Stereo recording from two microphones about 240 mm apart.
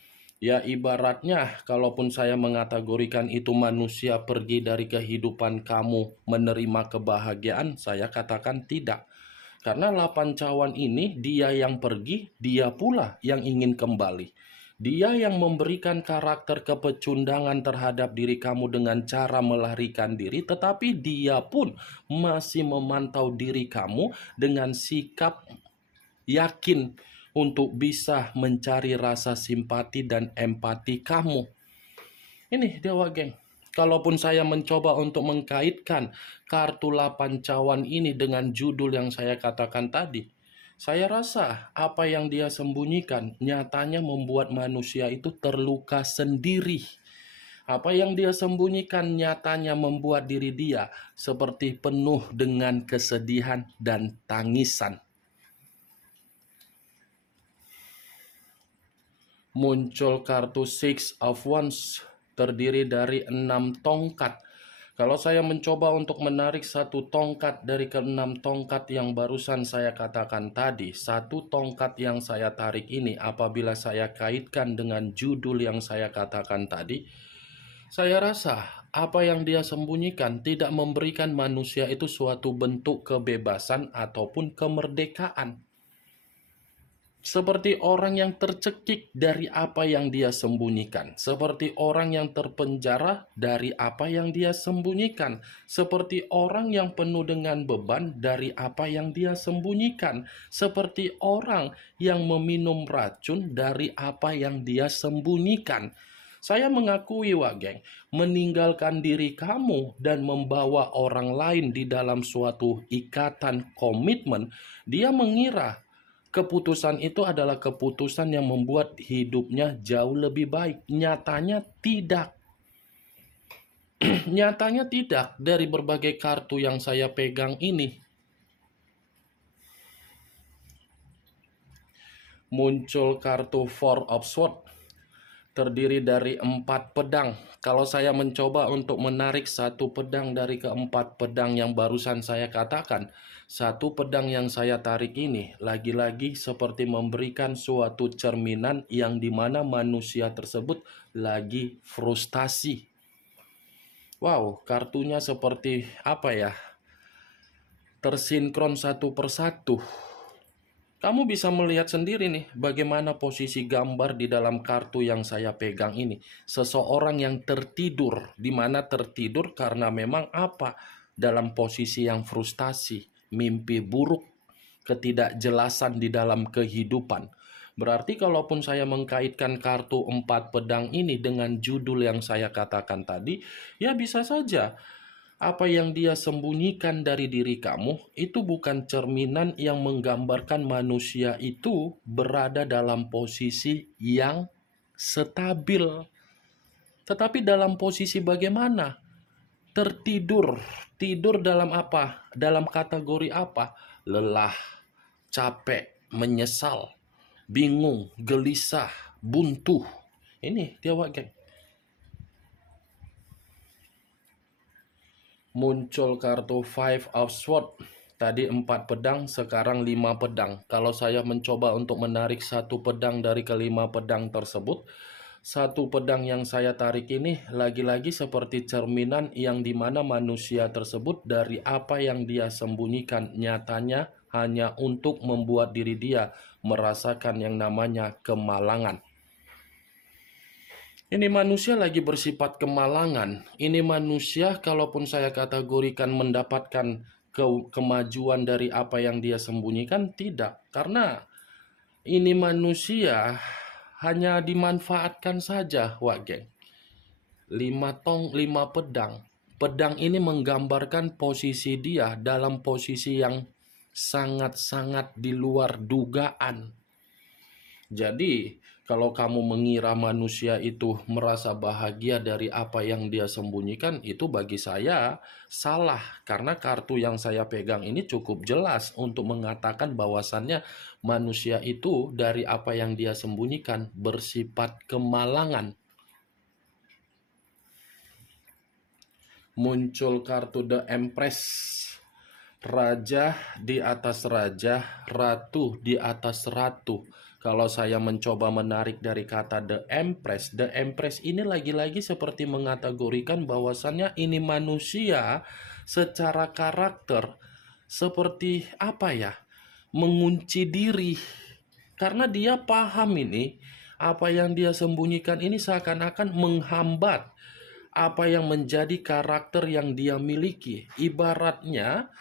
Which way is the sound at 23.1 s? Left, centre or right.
Left.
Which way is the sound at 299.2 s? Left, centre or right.
Left.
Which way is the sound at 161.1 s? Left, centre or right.
Left.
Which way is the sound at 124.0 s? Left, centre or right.
Left.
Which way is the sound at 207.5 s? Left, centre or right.
Left.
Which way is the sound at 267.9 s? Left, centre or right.
Left.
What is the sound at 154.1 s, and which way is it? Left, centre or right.
Speech, left.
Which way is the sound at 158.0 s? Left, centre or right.
Left.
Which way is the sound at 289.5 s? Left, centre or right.
Left.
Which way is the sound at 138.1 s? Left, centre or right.
Left.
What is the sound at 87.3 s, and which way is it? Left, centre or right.
Speech, left.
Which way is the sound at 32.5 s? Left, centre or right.
Left.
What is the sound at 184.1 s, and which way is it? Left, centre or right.
Speech, left.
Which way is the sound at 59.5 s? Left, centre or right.
Left.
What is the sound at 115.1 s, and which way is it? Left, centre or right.
Speech, left.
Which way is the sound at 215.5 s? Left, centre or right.
Left.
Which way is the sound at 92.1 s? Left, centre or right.
Left.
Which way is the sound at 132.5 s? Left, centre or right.
Left.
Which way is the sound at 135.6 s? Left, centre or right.
Left.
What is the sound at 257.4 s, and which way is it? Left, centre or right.
Speech, left.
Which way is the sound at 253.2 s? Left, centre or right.
Left.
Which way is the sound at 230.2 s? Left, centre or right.
Left.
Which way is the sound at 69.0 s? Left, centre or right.
Left.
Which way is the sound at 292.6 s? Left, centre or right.
Left.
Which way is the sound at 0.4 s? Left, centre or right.
Left.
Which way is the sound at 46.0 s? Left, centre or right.
Left.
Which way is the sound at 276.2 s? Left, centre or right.
Left.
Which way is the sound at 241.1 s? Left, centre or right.
Left.